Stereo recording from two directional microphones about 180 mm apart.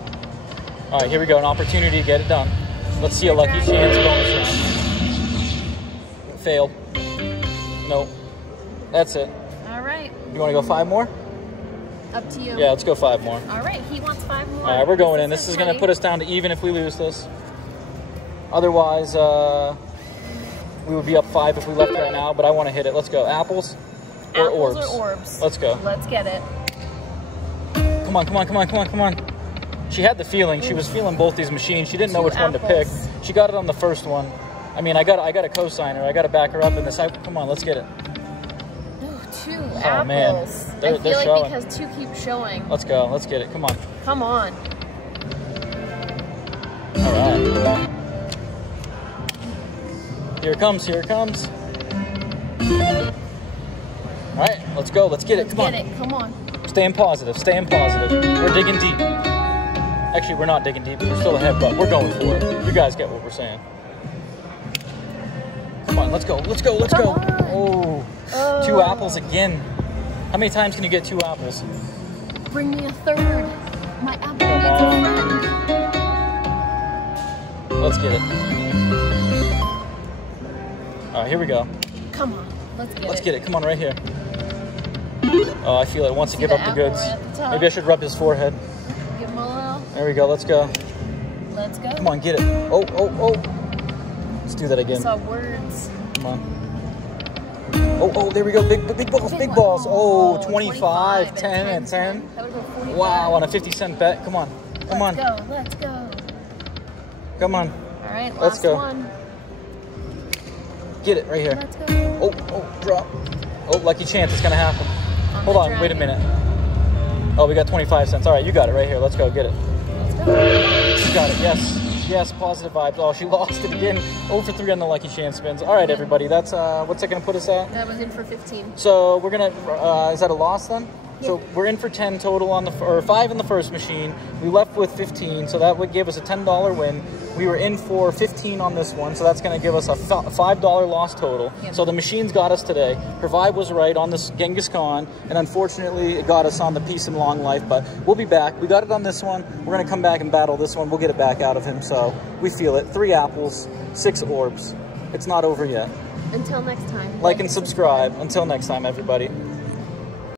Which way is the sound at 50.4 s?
25° left (ahead or behind).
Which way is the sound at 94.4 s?
20° left (ahead or behind).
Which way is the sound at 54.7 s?
25° left (ahead or behind).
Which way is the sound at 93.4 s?
35° left (ahead or behind).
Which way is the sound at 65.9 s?
25° left (ahead or behind).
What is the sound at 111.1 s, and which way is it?
Speech, 20° left (ahead or behind).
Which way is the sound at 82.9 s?
30° left (ahead or behind).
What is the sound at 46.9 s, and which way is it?
Music, 30° left (ahead or behind).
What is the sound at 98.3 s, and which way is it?
Speech, 20° left (ahead or behind).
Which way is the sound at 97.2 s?
30° left (ahead or behind).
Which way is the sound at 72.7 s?
30° left (ahead or behind).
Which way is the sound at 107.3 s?
15° left (ahead or behind).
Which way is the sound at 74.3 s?
30° left (ahead or behind).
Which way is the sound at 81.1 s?
25° left (ahead or behind).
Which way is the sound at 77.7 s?
30° left (ahead or behind).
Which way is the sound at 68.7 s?
25° left (ahead or behind).